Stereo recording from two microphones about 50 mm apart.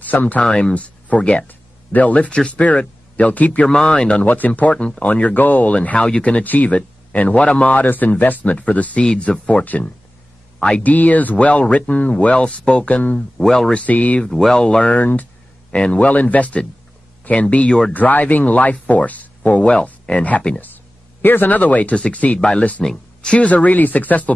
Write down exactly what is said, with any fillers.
sometimes forget. They'll lift your spirit. They'll keep your mind on what's important, on your goal and how you can achieve it, and what a modest investment for the seeds of fortune. Ideas well written, well spoken, well received, well learned, and well invested can be your driving life force for wealth and happiness. Here's another way to succeed by listening. Choose a really successful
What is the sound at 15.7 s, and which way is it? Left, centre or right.
Speech, left.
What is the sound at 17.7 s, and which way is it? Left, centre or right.
Speech, centre.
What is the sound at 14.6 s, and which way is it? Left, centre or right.
Speech, left.